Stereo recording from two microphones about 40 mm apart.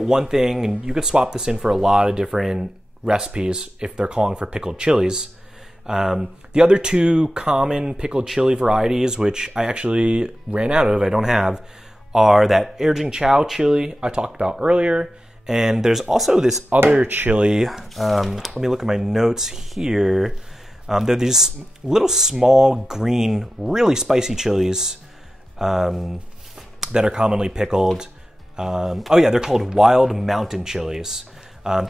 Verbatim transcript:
One thing, and you could swap this in for a lot of different recipes if they're calling for pickled chilies. Um, the other two common pickled chili varieties, which I actually ran out of, I don't have, are that Erjing Chow chili I talked about earlier, and there's also this other chili. Um, let me look at my notes here. Um, they're these little small green, really spicy chilies um, that are commonly pickled. Um, oh yeah, they're called wild mountain chilies. Um,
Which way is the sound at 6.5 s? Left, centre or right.
Right.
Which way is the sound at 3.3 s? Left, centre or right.
Right.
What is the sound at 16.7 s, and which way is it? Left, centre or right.
Speech, right.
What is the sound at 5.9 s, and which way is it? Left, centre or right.
Speech, centre.